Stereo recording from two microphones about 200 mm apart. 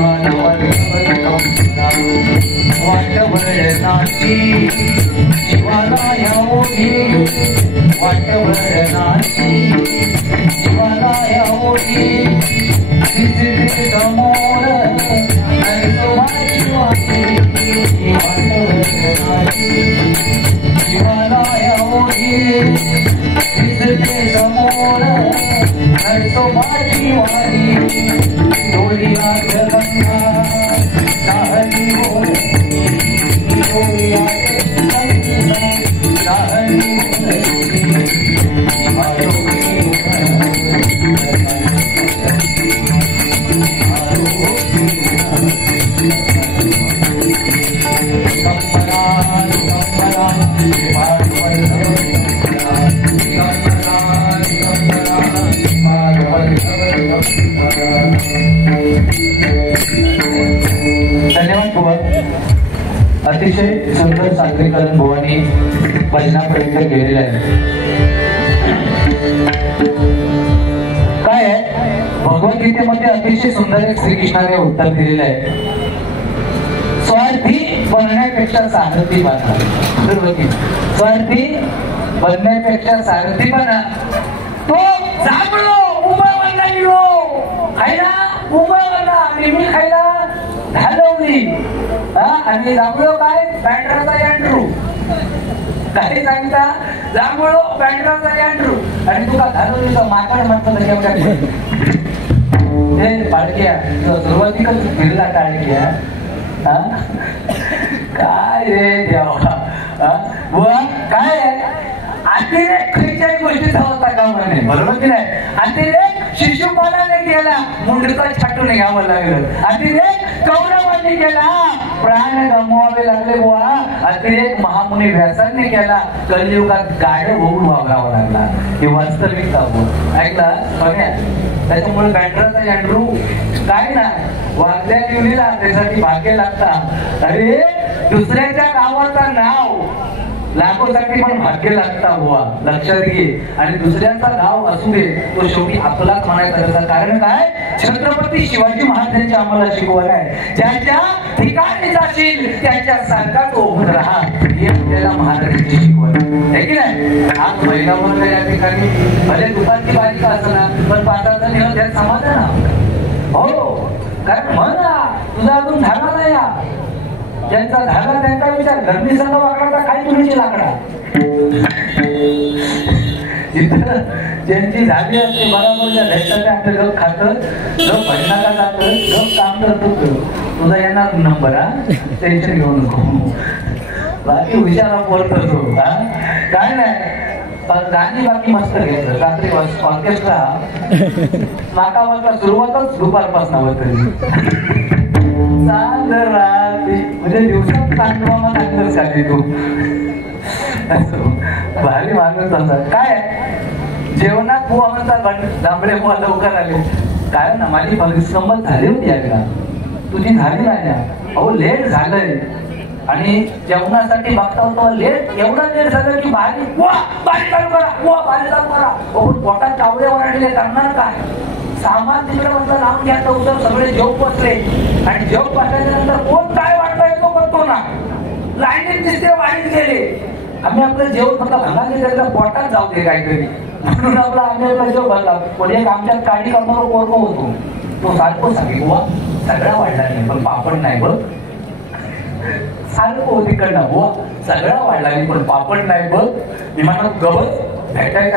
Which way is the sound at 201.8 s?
30° left (ahead or behind).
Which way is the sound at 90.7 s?
30° left (ahead or behind).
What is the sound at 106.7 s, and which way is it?
Speech, 40° left (ahead or behind).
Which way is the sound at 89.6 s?
30° left (ahead or behind).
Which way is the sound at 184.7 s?
30° left (ahead or behind).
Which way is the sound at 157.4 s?
35° left (ahead or behind).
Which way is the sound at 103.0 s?
30° left (ahead or behind).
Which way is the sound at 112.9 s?
30° left (ahead or behind).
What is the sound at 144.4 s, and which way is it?
A man's voice, 35° left (ahead or behind).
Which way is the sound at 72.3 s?
30° left (ahead or behind).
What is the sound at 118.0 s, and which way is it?
A man's voice, 30° left (ahead or behind).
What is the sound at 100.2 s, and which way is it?
Speech, 30° left (ahead or behind).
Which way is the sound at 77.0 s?
30° left (ahead or behind).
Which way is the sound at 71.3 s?
30° left (ahead or behind).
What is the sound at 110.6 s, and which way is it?
A man's voice, 30° left (ahead or behind).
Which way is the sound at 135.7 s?
35° left (ahead or behind).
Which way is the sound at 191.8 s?
30° left (ahead or behind).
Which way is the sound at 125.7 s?
35° left (ahead or behind).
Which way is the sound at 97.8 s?
30° left (ahead or behind).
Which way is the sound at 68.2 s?
30° left (ahead or behind).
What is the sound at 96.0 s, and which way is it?
Speech, 30° left (ahead or behind).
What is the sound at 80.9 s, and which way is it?
A man's voice, 30° left (ahead or behind).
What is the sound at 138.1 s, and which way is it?
A man's voice, 30° left (ahead or behind).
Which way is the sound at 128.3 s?
35° left (ahead or behind).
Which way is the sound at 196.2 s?
30° left (ahead or behind).